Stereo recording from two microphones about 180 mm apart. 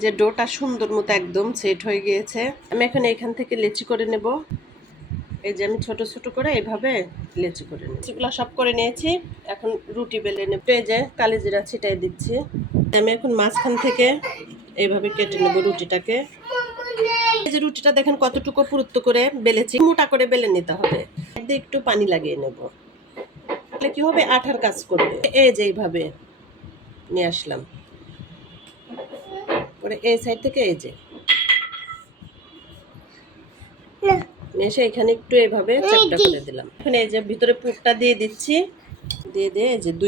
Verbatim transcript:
যে ডোটা সুন্দর মতো একদম সেট হয়ে গিয়েছে। আমি এখন এখান থেকে লেচি করে নেব। এই যে আমি ছোট ছোট করে এইভাবে লেচি করে নেব। লেচিগুলো সব করে নিয়েছি, এখন রুটি বেলে নেব। এই যে কালিজিরা ছিটাই দিচ্ছি। আমি এখন মাঝখান থেকে এইভাবে কেটে নেব রুটিটাকে। এই যে রুটিটা দেখেন কতটুকু পুরুত্ব করে বেলেছি, মোটা করে বেলে নিতে হবে। একদিকে একটু পানি লাগিয়ে নেব, তাহলে কি হবে আঠার কাজ করবে। এই যে এইভাবে নিয়ে আসলাম, পরে এই সাইড থেকে এই যে এসে এখানে একটু এইভাবে চ্যাপটা করে দিলাম। এখন এই যে ভিতরে পুরটা দিয়ে দিচ্ছি, দিয়ে দিয়ে এই যে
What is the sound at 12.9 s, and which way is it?
Speech, 35° right (ahead or behind).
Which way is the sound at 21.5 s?
40° right (ahead or behind).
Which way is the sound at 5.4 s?
5° right (ahead or behind).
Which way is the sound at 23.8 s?
40° right (ahead or behind).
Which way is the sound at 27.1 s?
45° right (ahead or behind).